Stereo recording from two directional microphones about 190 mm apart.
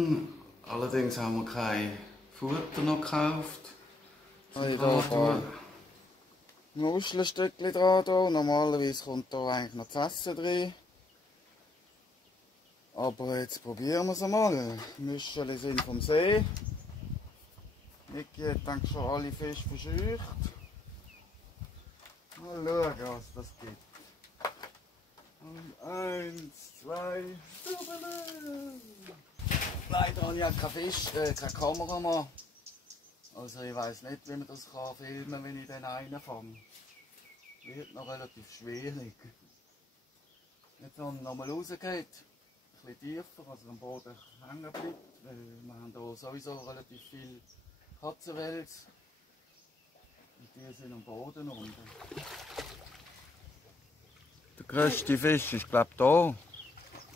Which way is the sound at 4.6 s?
25° left (ahead or behind).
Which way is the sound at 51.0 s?
15° left (ahead or behind).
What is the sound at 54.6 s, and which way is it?
Speech, 10° left (ahead or behind).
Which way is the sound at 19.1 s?
20° left (ahead or behind).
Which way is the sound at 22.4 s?
20° left (ahead or behind).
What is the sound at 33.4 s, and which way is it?
Speech, 15° left (ahead or behind).